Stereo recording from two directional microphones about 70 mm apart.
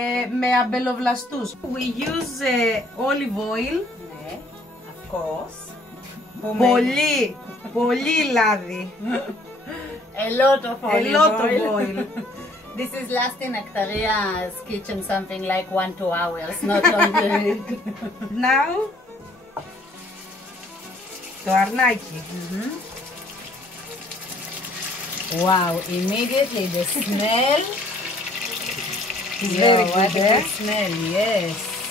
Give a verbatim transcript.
ε, με αμπελοβλαστούς. We use uh, olive oil. Ναι, of course. Πολύ, πολύ λάδι. A lot of olive A lot oil. Of oil. This is last in Nectaria's kitchen, something like one, two hours, not longer. Now, το αρνάκι. Mm-hmm. Wow, immediately the smell. It's yeah, very good, what eh? Smell, yes.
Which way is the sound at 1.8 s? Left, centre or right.
Centre.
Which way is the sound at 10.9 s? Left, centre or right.
Centre.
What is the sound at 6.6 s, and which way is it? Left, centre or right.
Speech, centre.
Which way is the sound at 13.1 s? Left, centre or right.
Left.